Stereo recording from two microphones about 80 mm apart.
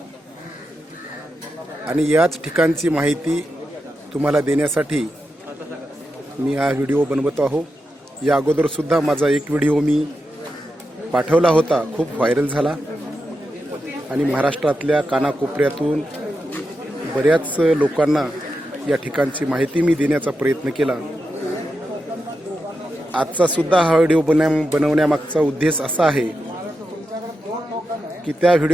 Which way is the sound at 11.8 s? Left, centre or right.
Centre.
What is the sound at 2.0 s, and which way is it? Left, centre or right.
Speech, right.